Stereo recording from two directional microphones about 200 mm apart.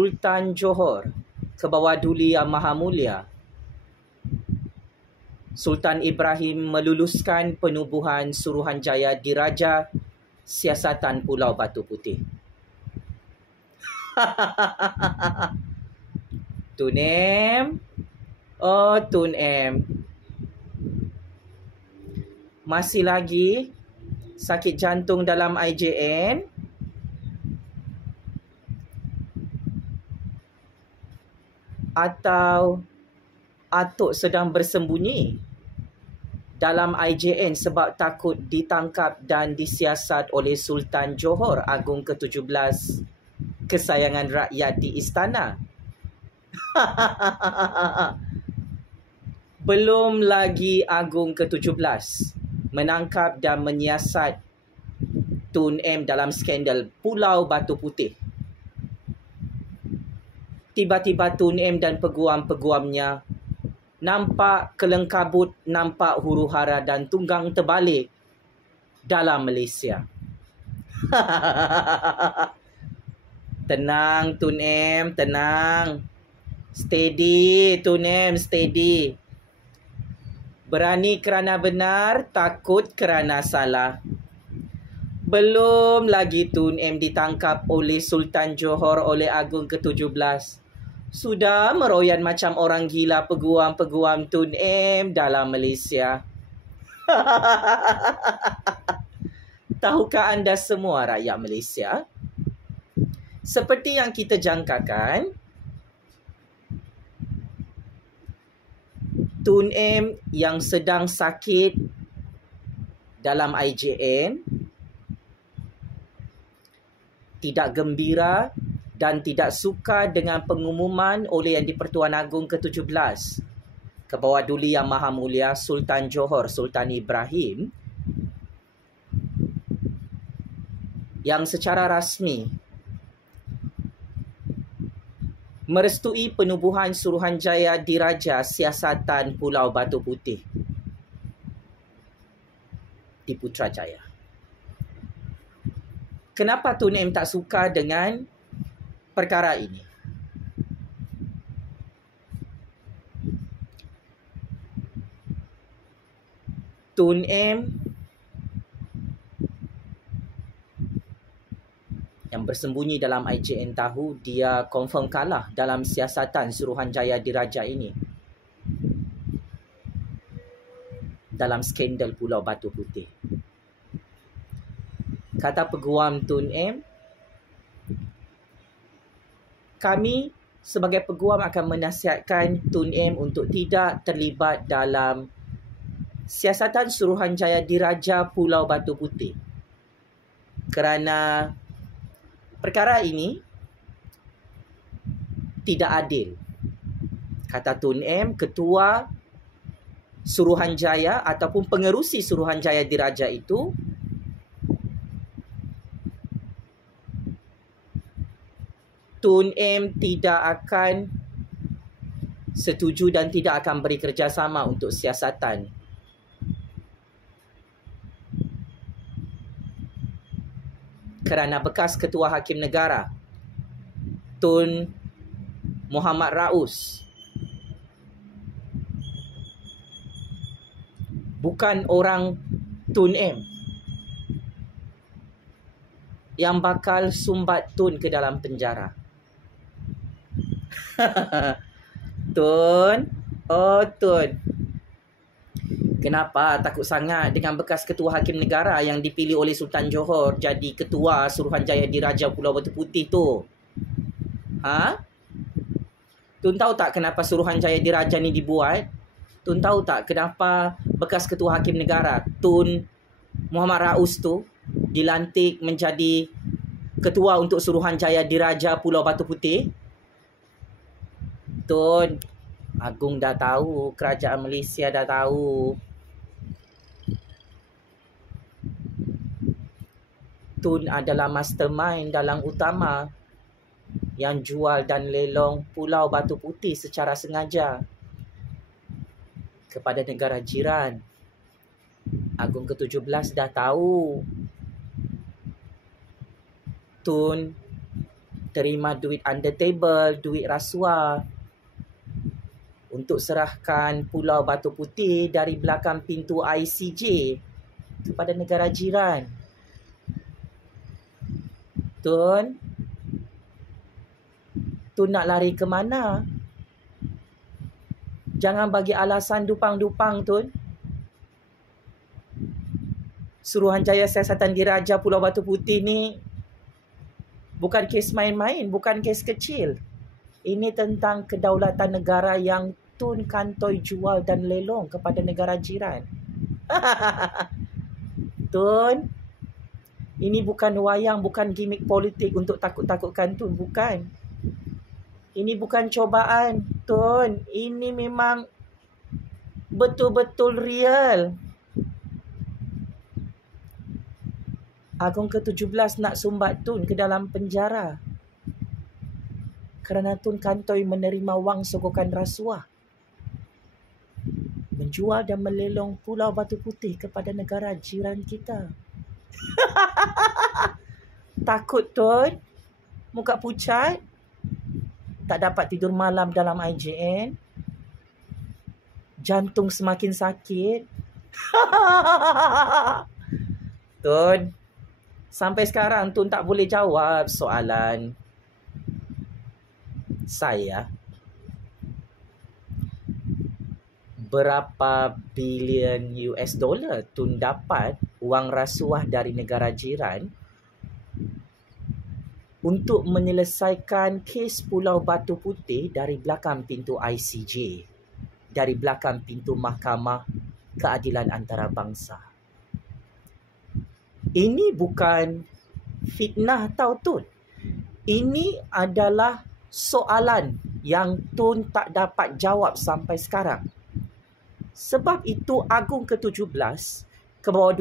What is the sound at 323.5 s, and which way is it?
Speech, 15° right (ahead or behind).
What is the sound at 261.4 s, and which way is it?
Speech, 15° right (ahead or behind).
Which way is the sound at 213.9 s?
20° right (ahead or behind).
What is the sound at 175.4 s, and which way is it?
Speech, 20° right (ahead or behind).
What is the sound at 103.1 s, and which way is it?
Speech, 15° right (ahead or behind).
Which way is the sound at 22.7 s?
20° right (ahead or behind).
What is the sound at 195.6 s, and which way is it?
Speech, 20° right (ahead or behind).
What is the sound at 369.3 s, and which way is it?
Laughter, 15° right (ahead or behind).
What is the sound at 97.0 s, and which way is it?
Snicker, 15° right (ahead or behind).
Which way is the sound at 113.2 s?
20° right (ahead or behind).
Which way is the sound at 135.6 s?
20° right (ahead or behind).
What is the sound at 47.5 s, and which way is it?
Speech, 20° right (ahead or behind).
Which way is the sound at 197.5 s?
15° right (ahead or behind).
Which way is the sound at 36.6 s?
20° right (ahead or behind).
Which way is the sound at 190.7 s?
15° right (ahead or behind).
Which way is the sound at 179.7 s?
20° right (ahead or behind).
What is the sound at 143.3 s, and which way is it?
Speech, 20° right (ahead or behind).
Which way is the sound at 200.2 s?
20° right (ahead or behind).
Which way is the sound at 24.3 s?
20° right (ahead or behind).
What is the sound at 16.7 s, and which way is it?
Speech, 20° right (ahead or behind).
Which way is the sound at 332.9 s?
15° right (ahead or behind).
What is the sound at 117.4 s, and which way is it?
Speech, 20° right (ahead or behind).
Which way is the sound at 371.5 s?
15° right (ahead or behind).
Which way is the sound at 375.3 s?
15° right (ahead or behind).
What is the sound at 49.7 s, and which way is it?
Speech, 20° right (ahead or behind).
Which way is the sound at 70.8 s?
20° right (ahead or behind).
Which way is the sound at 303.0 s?
20° right (ahead or behind).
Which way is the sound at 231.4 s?
20° right (ahead or behind).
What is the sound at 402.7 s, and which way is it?
Speech, 15° right (ahead or behind).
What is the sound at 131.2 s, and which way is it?
Speech, 20° right (ahead or behind).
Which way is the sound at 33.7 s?
20° right (ahead or behind).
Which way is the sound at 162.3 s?
20° right (ahead or behind).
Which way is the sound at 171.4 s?
20° right (ahead or behind).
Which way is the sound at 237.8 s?
20° right (ahead or behind).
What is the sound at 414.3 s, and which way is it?
A woman's voice, 15° right (ahead or behind).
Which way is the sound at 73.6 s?
20° right (ahead or behind).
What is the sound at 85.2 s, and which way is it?
Speech, 20° right (ahead or behind).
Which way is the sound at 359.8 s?
15° right (ahead or behind).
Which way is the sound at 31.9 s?
20° right (ahead or behind).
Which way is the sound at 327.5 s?
15° right (ahead or behind).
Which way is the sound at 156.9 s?
20° right (ahead or behind).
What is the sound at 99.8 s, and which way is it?
Speech, 20° right (ahead or behind).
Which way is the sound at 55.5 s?
20° right (ahead or behind).